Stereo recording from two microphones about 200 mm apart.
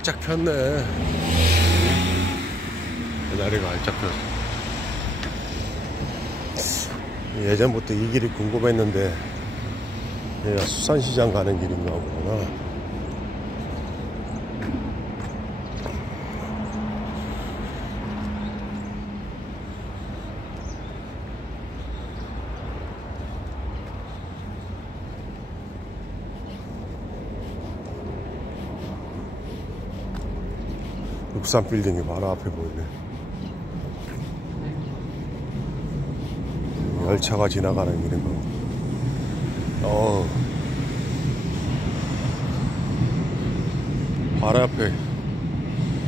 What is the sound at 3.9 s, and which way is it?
Speech, centre (ahead or behind).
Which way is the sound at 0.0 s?
15° right (ahead or behind).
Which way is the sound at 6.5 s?
15° right (ahead or behind).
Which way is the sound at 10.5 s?
20° right (ahead or behind).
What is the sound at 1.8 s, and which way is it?
Music, 65° right (ahead or behind).